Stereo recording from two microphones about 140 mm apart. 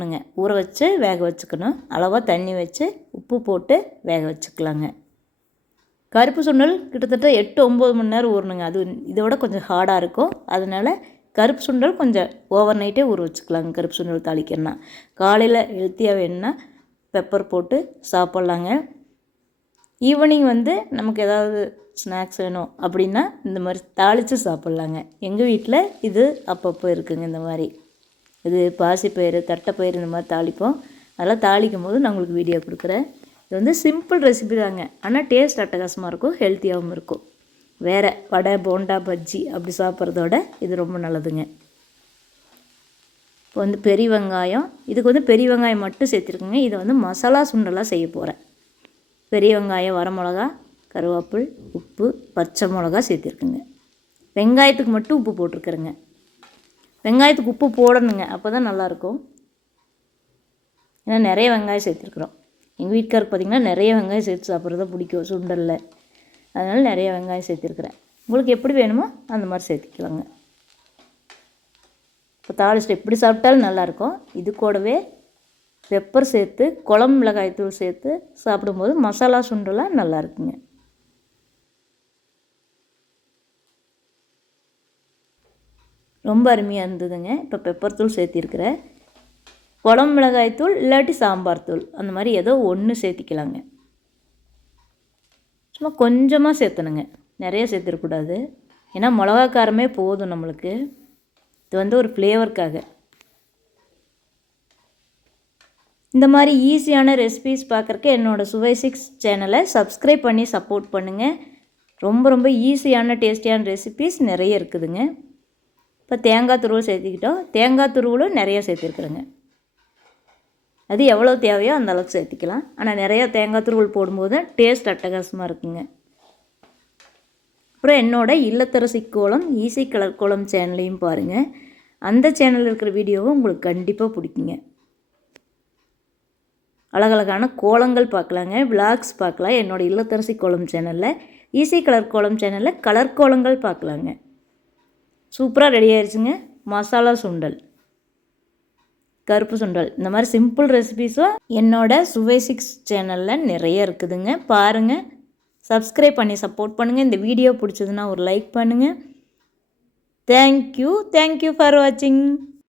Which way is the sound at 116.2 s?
15° left (ahead or behind).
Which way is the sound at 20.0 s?
15° left (ahead or behind).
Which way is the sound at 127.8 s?
10° left (ahead or behind).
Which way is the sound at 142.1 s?
10° left (ahead or behind).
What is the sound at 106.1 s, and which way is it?
A woman's voice, 20° left (ahead or behind).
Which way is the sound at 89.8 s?
15° left (ahead or behind).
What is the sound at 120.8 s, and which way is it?
A woman's voice, 15° left (ahead or behind).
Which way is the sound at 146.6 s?
5° left (ahead or behind).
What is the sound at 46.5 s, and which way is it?
A woman's voice, 10° left (ahead or behind).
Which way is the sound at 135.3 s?
35° left (ahead or behind).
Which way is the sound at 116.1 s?
15° left (ahead or behind).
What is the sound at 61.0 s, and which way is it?
A woman's voice, 15° left (ahead or behind).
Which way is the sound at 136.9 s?
15° left (ahead or behind).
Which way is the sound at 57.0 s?
10° left (ahead or behind).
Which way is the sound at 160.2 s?
15° left (ahead or behind).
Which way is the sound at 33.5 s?
20° left (ahead or behind).